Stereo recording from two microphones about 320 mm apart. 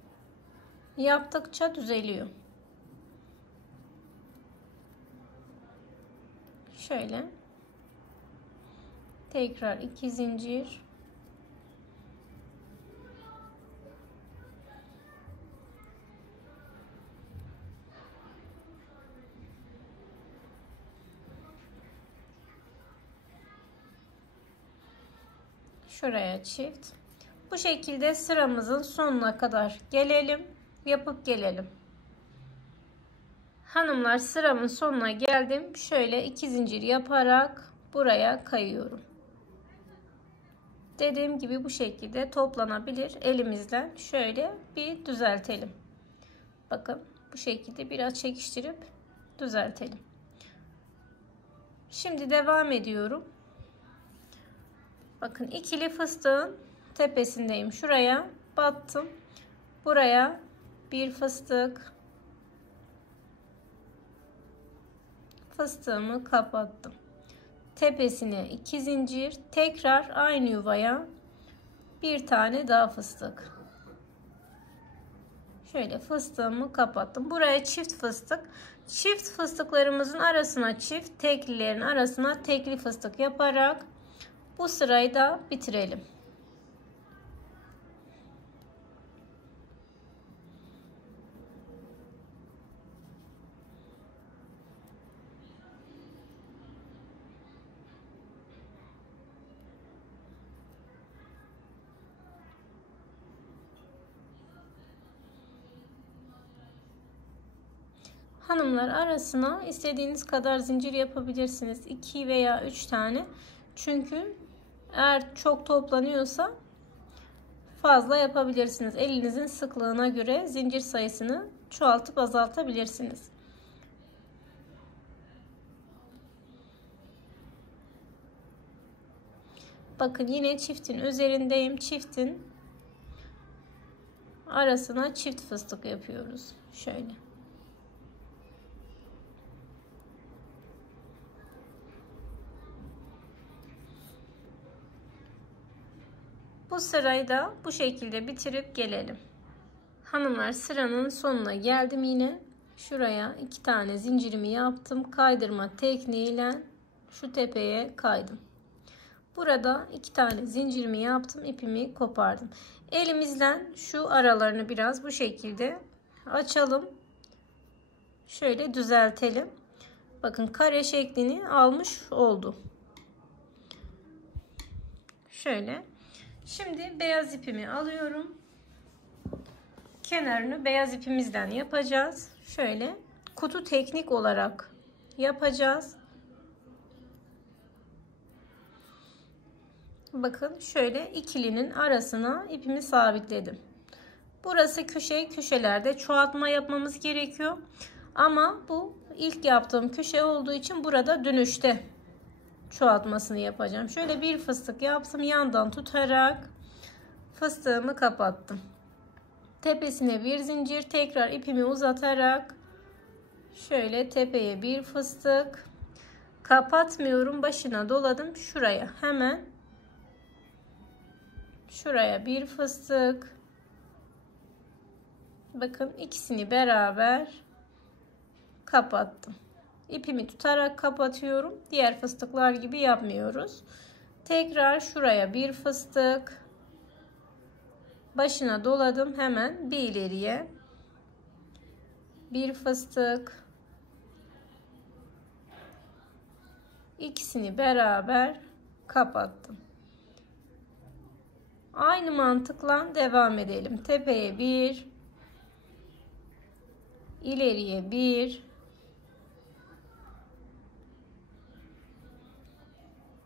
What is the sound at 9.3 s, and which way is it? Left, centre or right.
A woman's voice, centre.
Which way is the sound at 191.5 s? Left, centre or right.
Centre.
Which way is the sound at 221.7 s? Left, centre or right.
Centre.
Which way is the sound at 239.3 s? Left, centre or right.
Centre.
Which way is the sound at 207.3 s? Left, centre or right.
Centre.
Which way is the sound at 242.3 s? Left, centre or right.
Centre.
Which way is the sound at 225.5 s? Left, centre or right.
Centre.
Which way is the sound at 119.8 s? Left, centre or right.
Centre.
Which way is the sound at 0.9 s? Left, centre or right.
Centre.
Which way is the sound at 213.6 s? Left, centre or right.
Centre.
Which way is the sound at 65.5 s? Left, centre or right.
Centre.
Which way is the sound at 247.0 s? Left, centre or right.
Centre.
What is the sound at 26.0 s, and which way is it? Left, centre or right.
A woman's voice, centre.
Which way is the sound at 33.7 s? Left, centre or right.
Centre.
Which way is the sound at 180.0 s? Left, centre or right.
Centre.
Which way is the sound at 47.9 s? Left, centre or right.
Centre.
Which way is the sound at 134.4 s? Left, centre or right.
Centre.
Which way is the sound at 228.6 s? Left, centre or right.
Centre.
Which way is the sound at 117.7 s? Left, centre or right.
Centre.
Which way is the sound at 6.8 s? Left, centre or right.
Centre.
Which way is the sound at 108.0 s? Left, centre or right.
Centre.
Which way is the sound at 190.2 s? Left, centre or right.
Centre.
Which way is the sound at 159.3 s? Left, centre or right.
Centre.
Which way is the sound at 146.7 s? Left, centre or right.
Centre.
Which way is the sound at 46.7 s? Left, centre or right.
Centre.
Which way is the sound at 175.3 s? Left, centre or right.
Centre.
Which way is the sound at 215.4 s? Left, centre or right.
Centre.